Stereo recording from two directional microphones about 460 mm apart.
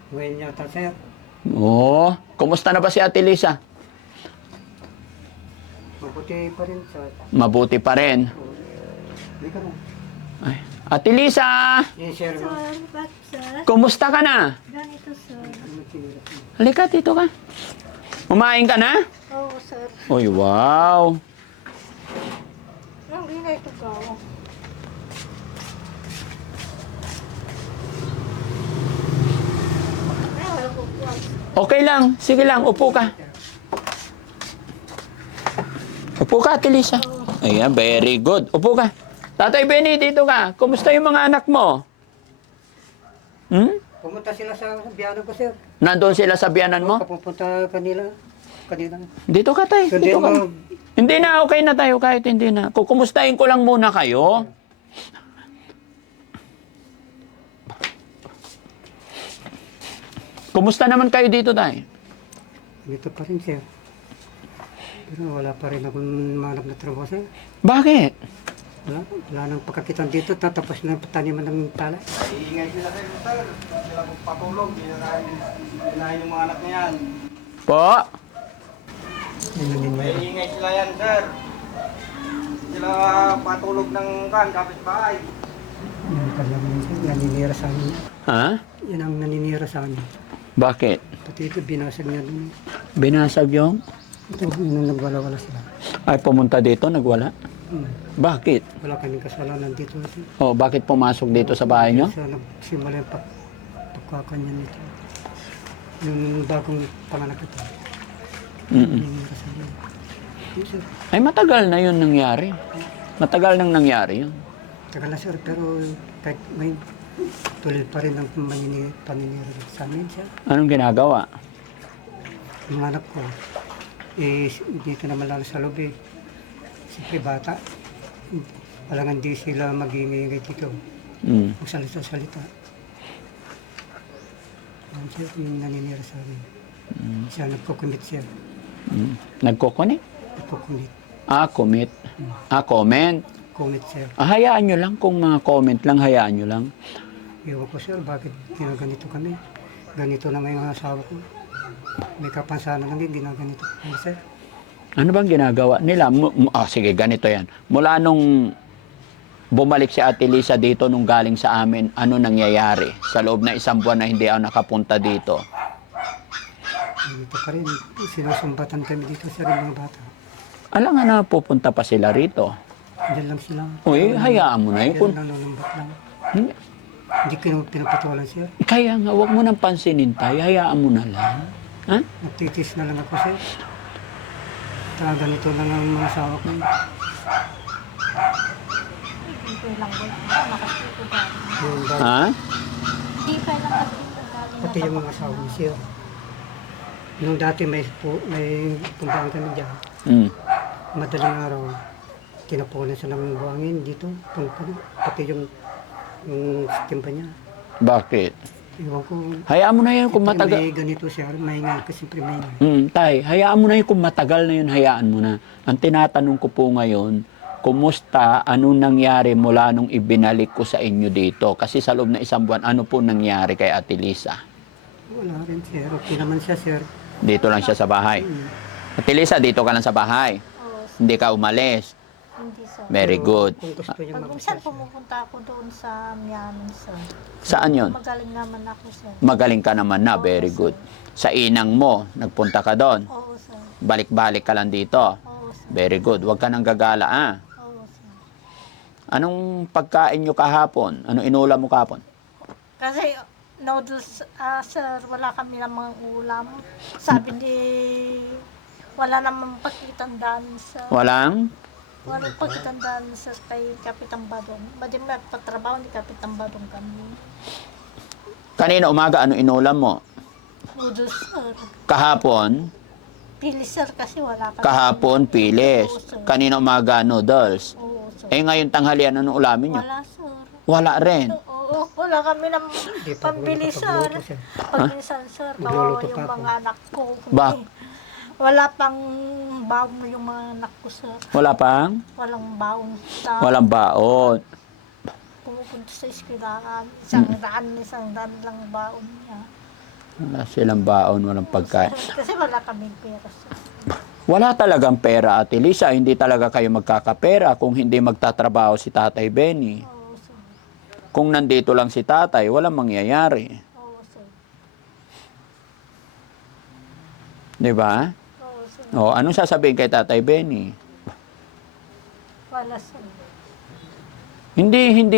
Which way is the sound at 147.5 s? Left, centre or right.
Right.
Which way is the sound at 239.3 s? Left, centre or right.
Left.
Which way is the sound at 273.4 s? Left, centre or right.
Right.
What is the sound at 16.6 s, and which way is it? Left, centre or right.
Speech, left.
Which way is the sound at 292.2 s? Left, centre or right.
Right.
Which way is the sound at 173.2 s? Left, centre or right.
Right.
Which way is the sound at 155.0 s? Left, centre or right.
Left.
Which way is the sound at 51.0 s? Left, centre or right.
Left.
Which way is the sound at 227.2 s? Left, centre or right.
Left.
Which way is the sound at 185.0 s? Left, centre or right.
Right.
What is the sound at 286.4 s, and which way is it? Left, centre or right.
Speech, right.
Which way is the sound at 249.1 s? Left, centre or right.
Left.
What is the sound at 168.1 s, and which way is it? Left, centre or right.
Speech, right.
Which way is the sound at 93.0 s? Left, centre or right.
Left.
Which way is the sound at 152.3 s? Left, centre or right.
Right.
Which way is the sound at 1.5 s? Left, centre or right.
Centre.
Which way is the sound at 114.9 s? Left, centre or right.
Right.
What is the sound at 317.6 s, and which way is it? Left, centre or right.
Speech, left.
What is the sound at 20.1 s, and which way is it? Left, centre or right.
Speech, left.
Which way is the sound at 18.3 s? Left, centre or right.
Left.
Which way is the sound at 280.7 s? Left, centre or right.
Left.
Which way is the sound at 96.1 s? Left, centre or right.
Left.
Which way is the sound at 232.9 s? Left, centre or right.
Left.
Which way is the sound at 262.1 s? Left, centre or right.
Right.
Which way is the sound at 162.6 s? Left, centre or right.
Left.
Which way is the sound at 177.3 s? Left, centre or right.
Right.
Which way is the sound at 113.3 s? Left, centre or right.
Left.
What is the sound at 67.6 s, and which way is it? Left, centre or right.
Speech, left.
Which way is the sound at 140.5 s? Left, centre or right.
Right.